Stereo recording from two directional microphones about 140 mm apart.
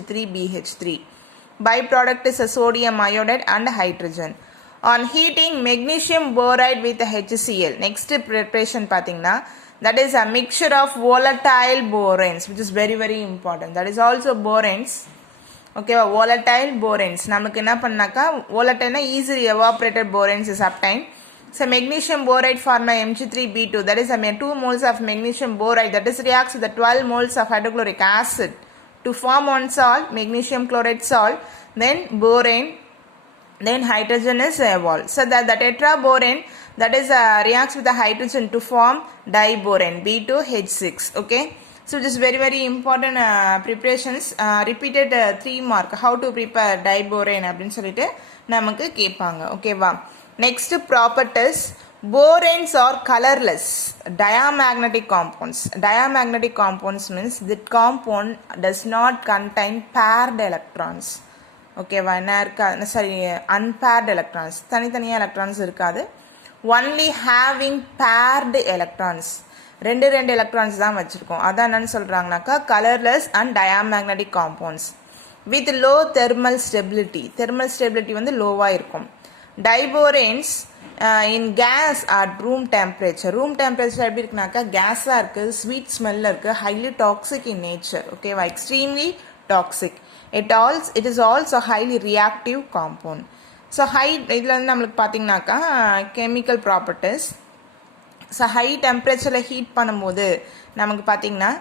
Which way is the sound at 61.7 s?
25° left (ahead or behind).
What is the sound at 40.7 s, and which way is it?
A woman's voice, 25° left (ahead or behind).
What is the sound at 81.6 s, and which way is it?
A woman's voice, 30° left (ahead or behind).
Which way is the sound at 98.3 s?
25° left (ahead or behind).